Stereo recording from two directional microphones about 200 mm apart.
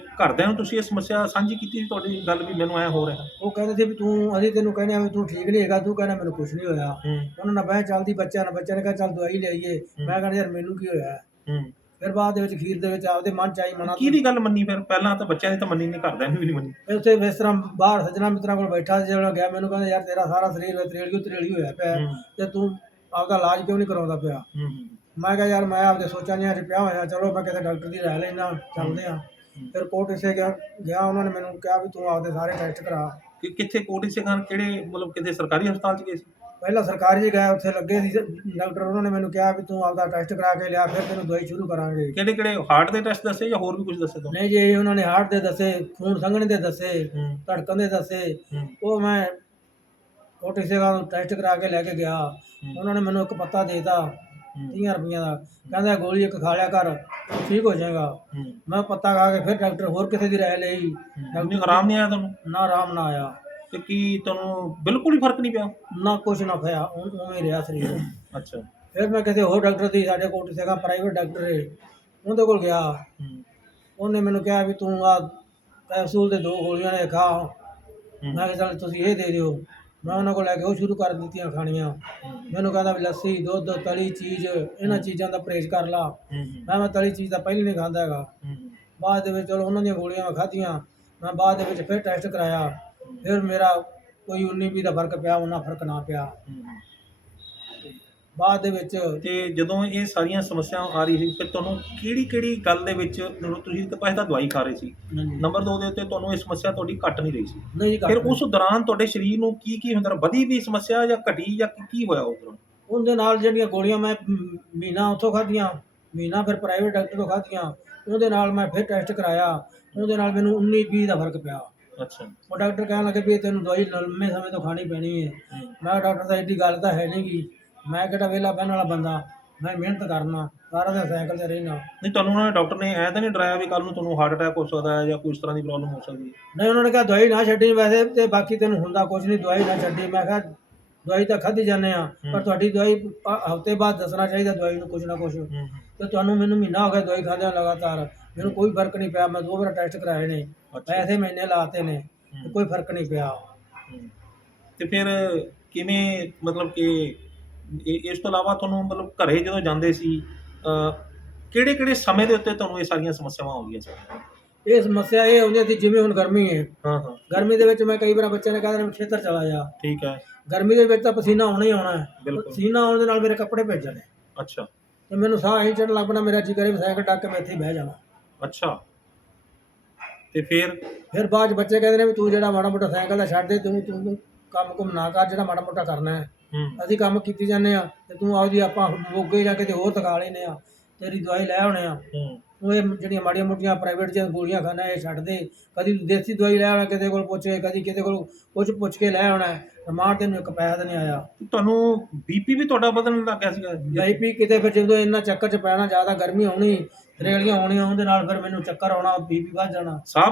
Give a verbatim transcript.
ਘਰਦਿਆਂ ਨੂੰ ਤੁਸੀਂ ਇਹ ਸਮੱਸਿਆ ਸਾਂਝੀ ਕੀਤੀ ਤੁਹਾਡੀ ਗੱਲ ਵੀ ਮੈਨੂੰ ਐ ਹੋ ਰਿਹਾ? ਉਹ ਕਹਿੰਦੇ ਸੀ ਵੀ ਤੂੰ ਅਸੀਂ ਤੈਨੂੰ ਕਹਿੰਦੇ ਆ ਵੀ ਤੂੰ ਠੀਕ ਨਹੀਂ ਹੈਗਾ, ਤੂੰ ਕਹਿੰਦਾ ਮੈਨੂੰ ਕੁਝ ਨਹੀਂ ਹੋਇਆ। ਉਹਨਾਂ ਨਾਲ ਬਹਿ ਚੱਲਦੀ ਬੱਚਿਆਂ ਨਾਲ, ਬੱਚਿਆਂ ਨੇ ਕਿਹਾ ਚੱਲ ਦਵਾਈ ਲਿਆਈਏ। ਮੈਂ ਕਹਿੰਦਾ ਯਾਰ ਮੈਨੂੰ ਕੀ ਹੋਇਆ। ਫਿਰ ਬਾਅਦ ਦੇ ਵਿੱਚ ਅਖੀਰ ਦੇ ਵਿੱਚ ਆਪਦੇ ਮਨ ਚ ਆਈ ਮਨਾ ਕਿਹਦੀ ਗੱਲ ਮੰਨੀ? ਫਿਰ ਪਹਿਲਾਂ ਤਾਂ ਬੱਚਿਆਂ ਦੀ ਤਾਂ ਮੰਨੀ ਨਹੀਂ, ਘਰਦਿਆਂ ਨੂੰ ਵੀ ਨਹੀਂ ਮੰਨੀ। ਉੱਥੇ ਇਸ ਤਰ੍ਹਾਂ ਬਾਹਰ ਸੱਜਣਾ ਮਿੱਤਰਾਂ ਕੋਲ ਬੈਠਾ ਸੀ, ਜਿਹੜਾ ਗਿਆ ਮੈਨੂੰ ਕਹਿੰਦਾ ਯਾਰ ਤੇਰਾ ਸਾਰਾ ਸਰੀਰ ਤਰੇਲੀ ਤਰੇਲੀ ਹੋਇਆ ਪਿਆ ਤੇ ਤੂੰ ਆਪਦਾ ਇਲਾਜ ਕਿਉਂ ਨਹੀਂ ਕਰਾਉਂਦਾ ਪਿਆ? ਮੈਂ ਕਿਹਾ ਯਾਰ ਮੈਂ ਆਪਦੇ ਸੋਚਾਂ ਜਿਹੀਆਂ 'ਚ ਪਿਆ ਹੋਇਆ, ਚਲੋ ਮੈਂ ਕਿਸੇ ਡਾਕਟਰ ਦੀ ਰਾਏ ਲੈਣਾ, ਚੱਲਦੇ ਹਾਂ। ਫਿਰ ਕੋਟ ਇਸੇ ਗਿਆ ਗਿਆ ਉਹਨਾਂ ਨੇ ਮੈਨੂੰ ਕਿਹਾ ਵੀ ਤੂੰ ਆਪਦੇ ਸਾਰੇ ਟੈਸਟ ਕਰਾ। ਕਿ ਕਿੱਥੇ ਕੋਟ ਇਸੇ ਖਾਨ ਕਿਹੜੇ ਮਤਲਬ ਕਿਤੇ ਸਰਕਾਰੀ ਹਸਪਤਾਲ 'ਚ ਗਏ ਸੀ? ਪਹਿਲਾਂ ਸਰਕਾਰੀ 'ਚ ਗਏ, ਉੱਥੇ ਲੱਗੇ ਸੀ ਡਾਕਟਰ। ਉਹਨਾਂ ਨੇ ਮੈਨੂੰ ਕਿਹਾ ਵੀ ਤੂੰ ਆਪਦਾ ਟੈਸਟ ਕਰਾ ਕੇ ਲਿਆ, ਫਿਰ ਤੈਨੂੰ ਦਵਾਈ ਸ਼ੁਰੂ ਕਰਾਂਗੇ। ਕਿਹੜੇ ਕਿਹੜੇ ਹਾਰਟ ਦੇ ਟੈਸਟ ਦੱਸੇ ਜਾਂ ਹੋਰ ਵੀ ਕੁਝ ਦੱਸੇ? ਨਹੀਂ ਜੀ, ਉਹਨਾਂ ਨੇ ਹਾਰਟ ਦੇ ਦੱਸੇ, ਖੂਨ ਸੰਘਣੇ ਦੇ ਦੱਸੇ, ਧੜਕਣ ਦੇ ਦੱਸੇ। ਉਹ ਮੈਂ ਕੋਟ ਇਸੇ ਖਾਨ ਟੈਸਟ ਕਰਾ ਕੇ ਲੈ ਕੇ ਗਿਆ। ਉਹਨਾਂ ਨੇ ਮੈਨੂੰ ਇੱਕ ਪੱਤਾ ਦੇ ਦਿੱਤਾ ਤੀਹ ਰੁਪਈਆਂ ਦਾ, ਕਹਿੰਦਾ ਗੋਲੀ ਇੱਕ ਖਾ ਲਿਆ ਕਰ ਠੀਕ ਹੋ ਜਾਏਗਾ। ਮੈਂ ਪੱਤਾ ਖਾ ਕੇ ਫਿਰ ਡਾਕਟਰ ਹੋਰ ਕਿਸੇ ਦੀ ਰਾਏ ਲਈ। ਡਾਕਟਰ ਆਰਾਮ ਨਹੀਂ ਆਇਆ ਤੁਹਾਨੂੰ? ਨਾ ਆਰਾਮ ਨਾ ਆਇਆ। ਤੇ ਕੀ ਤੁਹਾਨੂੰ ਬਿਲਕੁਲ ਹੀ ਫਰਕ ਨਹੀਂ ਪਿਆ? ਨਾ ਕੁਛ ਨਾ ਪਿਆ, ਉਵੇਂ ਹੀ ਰਿਹਾ ਸਰੀਰ। ਅੱਛਾ। ਫਿਰ ਮੈਂ ਕਿਸੇ ਹੋਰ ਡਾਕਟਰ ਦੀ, ਸਾਡੇ ਕੋਲ ਸੀਗਾ ਪ੍ਰਾਈਵੇਟ ਡਾਕਟਰ ਹੈ, ਉਹਦੇ ਕੋਲ ਗਿਆ। ਉਹਨੇ ਮੈਨੂੰ ਕਿਹਾ ਵੀ ਤੂੰ ਆਹ ਕੈਪਸੂਲ ਦੇ ਦੋ ਗੋਲੀਆਂ ਨੇ ਖਾ। ਮੈਂ ਕਿਹਾ ਚੱਲ ਤੁਸੀਂ ਇਹ ਦੇ ਦਿਓ। ਮੈਂ ਉਹਨਾਂ ਕੋਲ ਲੈ ਕੇ ਉਹ ਸ਼ੁਰੂ ਕਰ ਦਿੱਤੀਆਂ ਖਾਣੀਆਂ। ਮੈਨੂੰ ਕਹਿੰਦਾ ਵੀ ਲੱਸੀ, ਦੁੱਧ, ਤਲੀ ਚੀਜ਼, ਇਹਨਾਂ ਚੀਜ਼ਾਂ ਦਾ ਪਰਹੇਜ਼ ਕਰ ਲਾ। ਮੈਂ ਮੈਂ ਤਲੀ ਚੀਜ਼ ਤਾਂ ਪਹਿਲਾਂ ਨਹੀਂ ਖਾਂਦਾ ਹੈਗਾ। ਬਾਅਦ ਦੇ ਵਿੱਚ ਚਲੋ ਉਹਨਾਂ ਦੀਆਂ ਗੋਲੀਆਂ ਮੈਂ ਖਾਧੀਆਂ। ਮੈਂ ਬਾਅਦ ਦੇ ਵਿੱਚ ਫਿਰ ਟੈਸਟ ਕਰਾਇਆ, ਫਿਰ ਮੇਰਾ ਕੋਈ ਉੱਨੀ ਵੀਹ ਦਾ ਫਰਕ ਪਿਆ, ਉਹਨਾਂ ਫਰਕ ਨਾ ਪਿਆ। ਬਾਅਦ ਦੇ ਵਿੱਚ ਤੇ ਜਦੋਂ ਇਹ ਸਾਰੀਆਂ ਸਮੱਸਿਆਵਾਂ ਆ ਰਹੀ ਸੀ, ਫਿਰ ਤੁਹਾਨੂੰ ਕਿਹੜੀ ਕਿਹੜੀ ਗੱਲ ਦੇ ਵਿੱਚ ਤੁਸੀਂ ਤਾਂ ਪਹਿਲਾਂ ਦਵਾਈ ਖਾ ਰਹੇ ਸੀ, ਨੰਬਰ ਦੋ ਦੇ ਉੱਤੇ ਤੁਹਾਨੂੰ ਇਹ ਸਮੱਸਿਆ ਤੁਹਾਡੀ ਘੱਟ ਨਹੀਂ ਰਹੀ ਸੀ? ਨਹੀਂ। ਫਿਰ ਉਸ ਦੌਰਾਨ ਤੁਹਾਡੇ ਸਰੀਰ ਨੂੰ ਕੀ ਕੀ ਹੁੰਦਾ? ਵਧੀ ਵੀ ਸਮੱਸਿਆ ਜਾਂ ਘਟੀ ਜਾਂ ਕੀ ਹੋਇਆ ਉਸ ਦੌਰਾਨ? ਉਹਦੇ ਨਾਲ ਜਿਹੜੀਆਂ ਗੋਲੀਆਂ ਮੈਂ ਮਹੀਨਾ ਉੱਥੋਂ ਖਾਧੀਆਂ, ਮਹੀਨਾ ਫਿਰ ਪ੍ਰਾਈਵੇਟ ਡਾਕਟਰ ਤੋਂ ਖਾਧੀਆਂ, ਉਹਦੇ ਨਾਲ ਮੈਂ ਫਿਰ ਟੈਸਟ ਕਰਾਇਆ, ਉਹਦੇ ਨਾਲ ਮੈਨੂੰ ਉੱਨੀ ਵੀਹ ਦਾ ਫਰਕ ਪਿਆ। ਅੱਛਾ। ਉਹ ਡਾਕਟਰ ਕਹਿਣ ਲੱਗੇ ਵੀ ਤੈਨੂੰ ਦਵਾਈ ਲੰਮੇ ਸਮੇਂ ਤੋਂ ਖਾਣੀ ਪੈਣੀ ਹੈ। ਮੈਂ ਡਾਕਟਰ ਸਾਹਿਬ ਦੀ ਗੱਲ ਤਾਂ ਹੈ ਨਹੀਂ ਗੀ, ਮੈਂ ਕਿਹੜਾ ਵਿਹਲਾ ਬਹਿਣ ਵਾਲਾ ਬੰਦਾ, ਮੈਂ ਮਿਹਨਤ ਕਰਨਾ, ਸਾਰਾ ਦਿਨ ਸਾਈਕਲ 'ਤੇ ਰਹਿਣਾ। ਨਹੀਂ, ਤੁਹਾਨੂੰ ਉਹਨਾਂ ਨੇ ਡਾਕਟਰ ਨੇ ਐਂ ਤਾਂ ਨਹੀਂ ਡਰਾਇਆ ਵੀ ਕੱਲ੍ਹ ਨੂੰ ਤੁਹਾਨੂੰ ਹਾਰਟ ਅਟੈਕ ਹੋ ਸਕਦਾ ਹੈ ਜਾਂ ਕੋਈ ਇਸ ਤਰ੍ਹਾਂ ਦੀ ਪ੍ਰੋਬਲਮ ਹੋ ਸਕਦੀ ਹੈ? ਨਹੀਂ, ਉਹਨਾਂ ਨੇ ਕਿਹਾ ਦਵਾਈ ਨਾ ਛੱਡੀ ਵੈਸੇ, ਅਤੇ ਬਾਕੀ ਤੈਨੂੰ ਹੁੰਦਾ ਕੁਛ ਨਹੀਂ, ਦਵਾਈ ਨਾ ਛੱਡੀ। ਮੈਂ ਕਿਹਾ ਦਵਾਈ ਤਾਂ ਖਾਧੀ ਜਾਂਦੇ ਹਾਂ, ਪਰ ਤੁਹਾਡੀ ਦਵਾਈ ਹਫ਼ਤੇ ਬਾਅਦ ਦੱਸਣਾ ਚਾਹੀਦਾ ਦਵਾਈ ਨੂੰ ਕੁਛ ਨਾ ਕੁਛ। ਅਤੇ ਤੁਹਾਨੂੰ ਮੈਨੂੰ ਮਹੀਨਾ ਹੋ ਗਿਆ ਦਵਾਈ ਖਾਂਦਿਆਂ ਲਗਾਤਾਰ, ਮੈਨੂੰ ਕੋਈ ਫਰਕ ਨਹੀਂ ਪਿਆ। ਮੈਂ ਦੋ ਵਾਰ ਟੈਸਟ ਕਰਾਏ ਨੇ, ਪੈਸੇ ਮਹੀਨੇ ਲਾਤੇ ਨੇ, ਕੋਈ ਫਰਕ ਨਹੀਂ ਪਿਆ। ਅਤੇ ਫਿਰ ਕਿਵੇਂ ਮਤਲਬ ਕਿ ਇਸ ਤੋਂ ਇਲਾਵਾ ਤੁਹਾਨੂੰ ਮਤਲਬ ਘਰੇ ਜਦੋਂ ਜਾਂਦੇ ਸੀ ਕਿਹੜੇ ਕਿਹੜੇ ਸਮੇਂ ਦੇ ਉੱਤੇ ਤੁਹਾਨੂੰ ਇਹ ਸਾਰੀਆਂ ਸਮੱਸਿਆਵਾਂ ਆਉਂਦੀਆਂ ਸੀ? ਇਹ ਸਮੱਸਿਆ ਇਹ ਆਉਂਦੀਆਂ ਸੀ ਜਿਵੇਂ ਹੁਣ ਗਰਮੀ ਹੈ। ਹਾਂ ਹਾਂ। ਗਰਮੀ ਦੇ ਵਿੱਚ ਮੈਂ ਕਈ ਵਾਰ ਬੱਚਿਆਂ ਨੇ ਕਹਿੰਦੇ ਖੇਤਰ ਚਲਾ ਜਾ। ਠੀਕ ਹੈ। ਗਰਮੀ ਦੇ ਵਿੱਚ ਤਾਂ ਪਸੀਨਾ ਆਉਣਾ ਹੀ ਆਉਣਾ ਹੈ। ਪਸੀਨਾ ਆਉਣ ਦੇ ਨਾਲ ਮੇਰੇ ਕੱਪੜੇ ਭਿੱਜ ਜਾਣੇ। ਅੱਛਾ। ਅਤੇ ਮੈਨੂੰ ਸਾਹ ਹੀ ਚੜ੍ਹਨ ਲੱਗ ਪੈਣਾ, ਮੇਰਾ ਜੀ ਕਰੇ ਸਾਈਕਲ ਡੱਕ ਕੇ ਮੈਂ ਇੱਥੇ ਬਹਿ ਜਾਵਾਂ। ਅੱਛਾ। ਅਤੇ ਫਿਰ ਫਿਰ ਬਾਅਦ 'ਚ ਬੱਚੇ ਕਹਿੰਦੇ ਨੇ ਵੀ ਤੂੰ ਜਿਹੜਾ ਮਾੜਾ ਮੋਟਾ ਸਾਈਕਲ ਦਾ ਛੱਡ ਦੇ, ਤੂੰ ਤੂੰ ਕੰਮ ਕੁਮ ਨਾ ਕਰ, ਜਿਹੜਾ ਮਾੜਾ ਮੋਟਾ ਕਰਨਾ ਹੈ। ਅਸੀਂ ਕੰਮ ਕੀਤੀ ਜਾਂਦੇ ਹਾਂ ਅਤੇ ਤੂੰ ਆਪਦੀ ਆਪਾਂ ਮੋਗੇ ਜਾ ਕੇ ਤੇ ਹੋਰ ਦਿਖਾ ਲੈਂਦੇ ਹਾਂ, ਤੇਰੀ ਦਵਾਈ ਲੈ ਆਉਣੇ ਆ। ਉਹ ਇਹ ਜਿਹੜੀਆਂ ਮਾੜੀਆਂ ਮੋਟੀਆਂ ਪ੍ਰਾਈਵੇਟ ਦੀਆਂ ਗੋਲੀਆਂ ਖਾਣਾ ਇਹ ਛੱਡ ਦੇ। ਕਦੀ ਦੇਸੀ ਦਵਾਈ ਲੈ ਆਉਣਾ ਕਿਸੇ ਕੋਲ ਪੁੱਛ ਕੇ, ਕਦੀ ਕਿਸੇ ਕੋਲ ਕੁਛ ਪੁੱਛ ਕੇ ਲੈ ਆਉਣਾ। ਮਾਰ ਤੈਨੂੰ ਇੱਕ ਪੈਸਾ ਨਹੀਂ ਆਇਆ। ਤੁਹਾਨੂੰ ਬੀ ਪੀ ਵੀ ਤੁਹਾਡਾ ਵਧਣ ਲੱਗ ਗਿਆ ਸੀਗਾ? ਬੀ ਪੀ ਕਿਤੇ ਫਿਰ ਜਦੋਂ ਇੰਨਾ ਚੱਕਰ 'ਚ ਪੈਣਾ, ਜ਼ਿਆਦਾ ਗਰਮੀ ਆਉਣੀ, ਤਰੇਲੀਆਂ ਆਉਣੀਆਂ, ਉਹਦੇ ਨਾਲ ਫਿਰ ਮੈਨੂੰ ਚੱਕਰ ਆਉਣਾ, ਬੀ ਪੀ ਵੱਧ ਜਾਣਾ।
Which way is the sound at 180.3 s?
10° left (ahead or behind).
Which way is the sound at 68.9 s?
15° right (ahead or behind).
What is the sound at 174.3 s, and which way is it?
Speech, 10° left (ahead or behind).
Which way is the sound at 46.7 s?
15° right (ahead or behind).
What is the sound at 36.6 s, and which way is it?
A man's voice, 15° right (ahead or behind).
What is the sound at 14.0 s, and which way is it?
Speech, 5° left (ahead or behind).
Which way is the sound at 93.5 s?
15° right (ahead or behind).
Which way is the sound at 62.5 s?
15° right (ahead or behind).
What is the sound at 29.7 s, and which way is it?
A man's voice, 15° right (ahead or behind).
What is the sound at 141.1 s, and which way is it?
A man's voice, 15° right (ahead or behind).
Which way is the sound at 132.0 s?
5° left (ahead or behind).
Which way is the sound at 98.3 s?
15° right (ahead or behind).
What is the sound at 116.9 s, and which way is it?
A man's voice, 15° right (ahead or behind).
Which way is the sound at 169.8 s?
10° left (ahead or behind).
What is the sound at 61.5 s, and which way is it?
Speech, 5° left (ahead or behind).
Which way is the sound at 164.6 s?
15° right (ahead or behind).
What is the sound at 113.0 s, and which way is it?
A man's voice, 15° right (ahead or behind).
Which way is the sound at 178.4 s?
10° left (ahead or behind).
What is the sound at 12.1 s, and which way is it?
A man's voice, 15° right (ahead or behind).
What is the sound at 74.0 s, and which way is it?
A man's voice, 15° right (ahead or behind).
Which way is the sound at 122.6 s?
15° right (ahead or behind).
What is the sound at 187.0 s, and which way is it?
A man's voice, 15° right (ahead or behind).